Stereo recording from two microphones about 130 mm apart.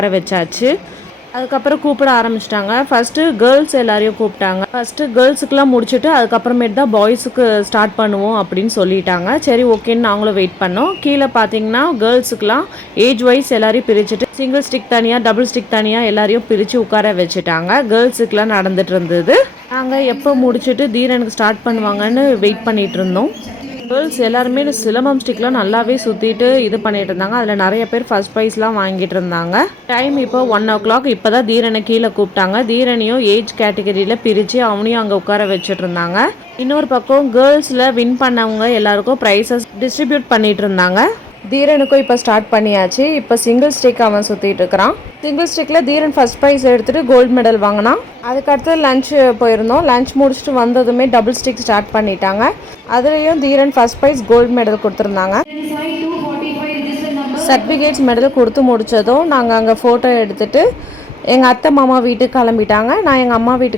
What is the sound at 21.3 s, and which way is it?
A woman's voice, 20° left (ahead or behind).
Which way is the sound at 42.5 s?
20° left (ahead or behind).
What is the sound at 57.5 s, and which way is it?
A woman's voice, 25° left (ahead or behind).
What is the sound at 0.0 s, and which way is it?
A woman's voice, 20° left (ahead or behind).